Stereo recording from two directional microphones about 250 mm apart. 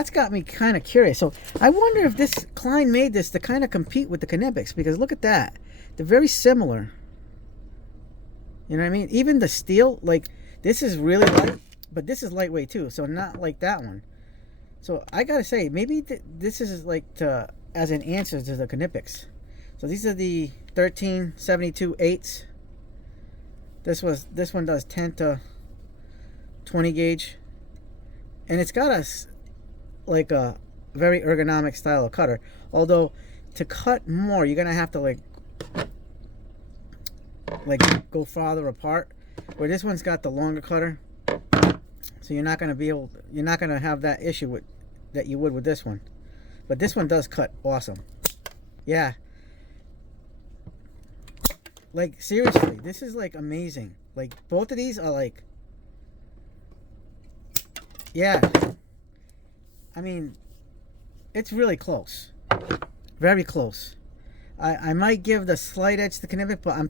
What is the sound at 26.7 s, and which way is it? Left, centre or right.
Speech, left.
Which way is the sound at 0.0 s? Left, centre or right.
Left.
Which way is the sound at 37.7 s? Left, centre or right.
Left.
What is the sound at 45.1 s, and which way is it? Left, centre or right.
Speech, left.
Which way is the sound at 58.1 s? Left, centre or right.
Left.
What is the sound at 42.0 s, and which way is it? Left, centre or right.
Speech, left.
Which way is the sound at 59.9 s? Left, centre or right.
Left.